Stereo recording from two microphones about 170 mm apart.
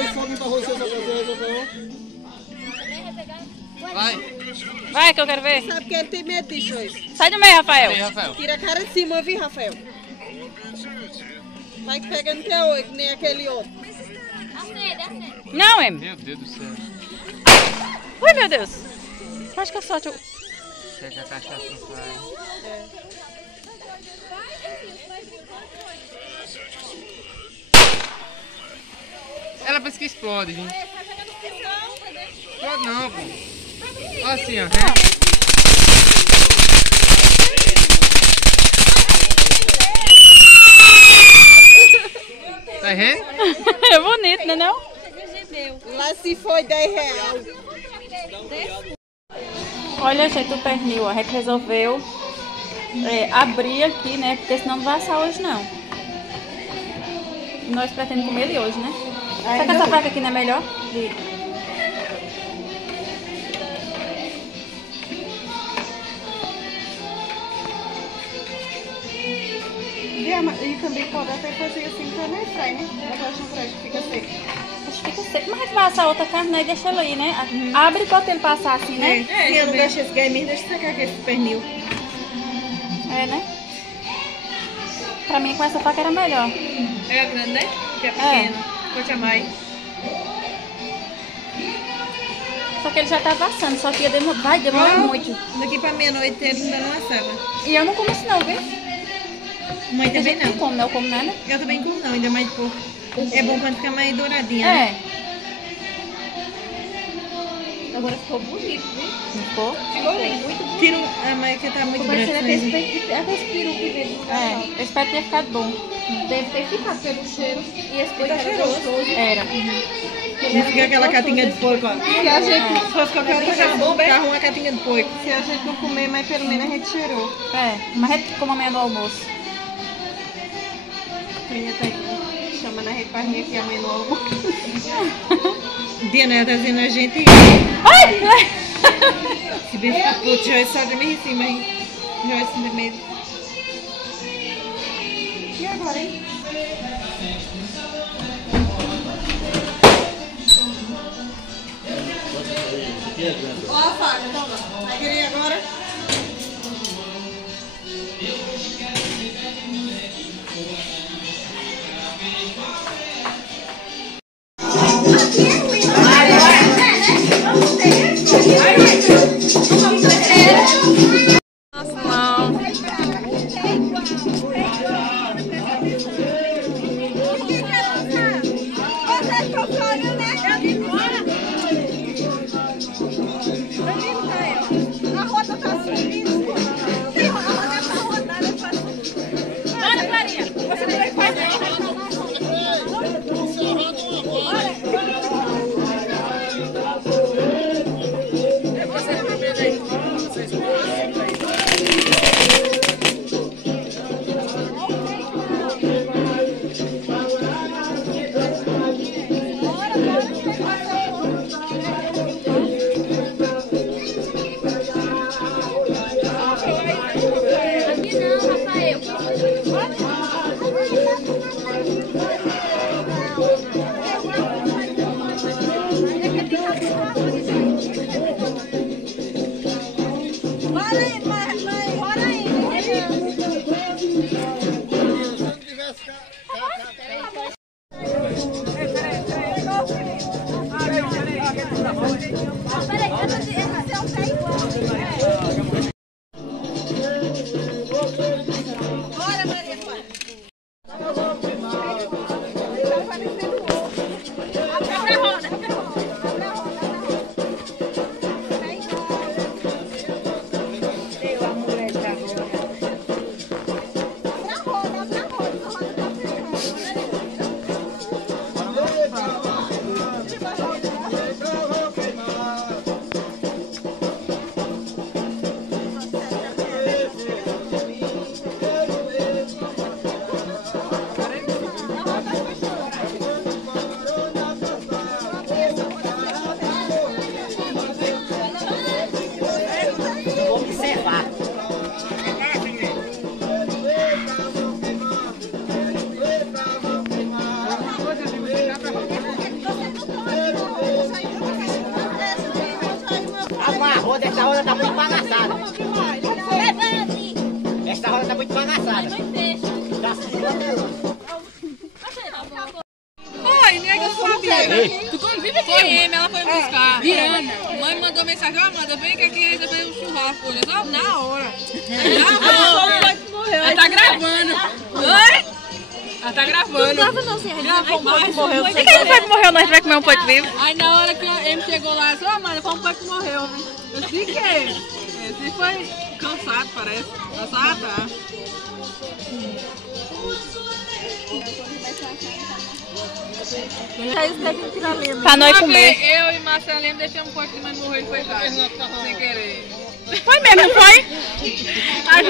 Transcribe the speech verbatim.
Vai. Vai que eu quero ver. Sabe que ele tem medo disso hoje. Sai do meio, Rafael. Aí, Rafael. Tira a cara de cima, viu, Rafael? Vai que pega no teu olho, que nem aquele outro. Acende, acende. Não, Em. Meu Deus do céu. Ui, meu Deus. Acho que eu solto. Chega a cachaça no pai. É. Ela pensa que explode, gente. Explode não, pô. Olha assim, ó. É. Tá vendo? É bonito, né não? Lá se foi dez reais. Olha, gente, o pernil, a gente resolveu é, abrir aqui, né? Porque senão não vai assar hoje, não. E nós pretendemos comer ele hoje, né? Será que essa praca aqui não é melhor? De... E também pode até fazer assim pra não fry, né? Eu acho que fica seco. Acho que fica seco. Mas a gente vai assar outra carne, né? E deixa ela aí, né? Uhum. Abre e bota ele pra assar assim, né? É, é eu não deixo esse gamer, deixa eu secar aqui esse pernil. É, né? Pra mim com essa faca era melhor. É a grande, né? Que é pequena. É. Vou te amar aí. Só que ele já tá assando, só que ia demor... vai demorar oh, muito. Daqui pra meia-noite ele ainda não assava. E eu não como isso não, viu? Mãe também não. Não como, não como nada? Eu também como não, ainda mais de pouco. É bom quando fica mais douradinha. É. Né? Agora ficou bonito, viu? Ficou? Ficou lindo. Muito bonito. Tiro, a mãe que tá muito branca. Até esse peru que veio. É, esse peru tinha ficado bom. Deve ter ficado pelo cheiro. E esse peru era gostoso. Era. Uhum. Não fica aquela catinha de porco, ó. Se a gente fosse qualquer outra coisa bom, ficava uma catinha de porco. Se a gente não comer, mas pelo menos a gente cheirou. É, mas a gente come amanhã no almoço. Chama na reparrinha aqui amanhã no almoço. Diana tá dizendo a gente. Ai! Se bem que putz, Joyce só dormir em cima, hein? Joyce não tem medo. E agora, hein? Ó a faca, então lá. Vai querer agora? Nossa, não. Você trocou, né? Nandito tayo. Охота нас Минску. Ты его охота надо послушать. Ладно, Мария, посмотри, essa roda tá muito bagaçada. Essa roda tá muito bagaçada. Oi, nega, eu sabia. Tu convive aqui. Foi M, ela foi me buscar. Diana. Mãe mandou mensagem, ó, Amanda, vem que aqui receber um churrasco. Olha, só na hora. Ela tá gravando. Oi? Ela tá gravando. Não grava não, senhora. Gravou mais. Morreu. Por que ele foi que morreu? Nós vai comer um porco vivo? Aí na hora que a M chegou lá, só, Amanda, foi um porco que morreu, né? Eu sei que esse foi cansado, parece. Cansado, tá? Pra nós comer. Eu e Marcelinho deixamos um porco, mas morreu e foi tarde. Sem querer. Foi mesmo, não foi?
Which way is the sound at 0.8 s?
45° right (ahead or behind).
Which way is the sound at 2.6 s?
50° right (ahead or behind).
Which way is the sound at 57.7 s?
10° right (ahead or behind).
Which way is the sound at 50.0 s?
10° right (ahead or behind).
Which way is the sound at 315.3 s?
65° right (ahead or behind).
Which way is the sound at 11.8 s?
60° right (ahead or behind).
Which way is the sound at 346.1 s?
85° right.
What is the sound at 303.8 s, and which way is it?
Music, 65° left (ahead or behind).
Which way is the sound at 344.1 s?
5° left (ahead or behind).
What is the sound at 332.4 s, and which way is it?
Speech, centre (ahead or behind).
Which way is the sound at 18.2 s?
10° right (ahead or behind).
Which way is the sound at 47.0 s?
65° right (ahead or behind).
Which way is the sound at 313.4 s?
65° right (ahead or behind).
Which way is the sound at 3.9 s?
50° right (ahead or behind).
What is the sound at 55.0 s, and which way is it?
A woman's voice, 10° right (ahead or behind).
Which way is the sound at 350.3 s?
90° right.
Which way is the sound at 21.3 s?
50° right (ahead or behind).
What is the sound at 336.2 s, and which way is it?
Speech, 20° right (ahead or behind).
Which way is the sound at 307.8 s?
65° left (ahead or behind).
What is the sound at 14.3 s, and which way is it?
Chatter, 45° right (ahead or behind).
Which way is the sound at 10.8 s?
50° right (ahead or behind).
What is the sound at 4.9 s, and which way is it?
Speech, 10° right (ahead or behind).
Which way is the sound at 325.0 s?
Centre (ahead or behind).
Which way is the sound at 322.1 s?
40° right (ahead or behind).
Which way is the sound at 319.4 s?
60° right (ahead or behind).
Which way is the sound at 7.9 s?
50° right (ahead or behind).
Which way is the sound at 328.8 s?
5° right (ahead or behind).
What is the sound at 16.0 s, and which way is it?
Speech, 50° right (ahead or behind).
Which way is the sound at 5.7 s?
65° right (ahead or behind).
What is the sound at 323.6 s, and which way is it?
Chatter, centre (ahead or behind).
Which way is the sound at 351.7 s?
5° right (ahead or behind).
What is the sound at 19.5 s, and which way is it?
Speech, 25° right (ahead or behind).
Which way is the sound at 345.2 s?
5° right (ahead or behind).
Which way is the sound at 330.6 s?
30° right (ahead or behind).